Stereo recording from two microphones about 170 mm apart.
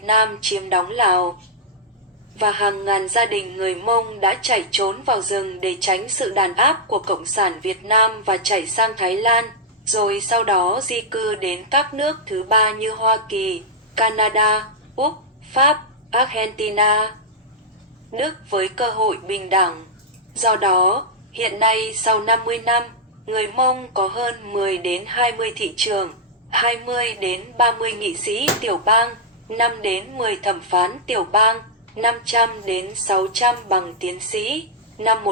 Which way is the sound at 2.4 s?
45° right (ahead or behind).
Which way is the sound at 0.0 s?
40° right (ahead or behind).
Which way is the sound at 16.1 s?
45° right (ahead or behind).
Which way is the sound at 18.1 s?
45° right (ahead or behind).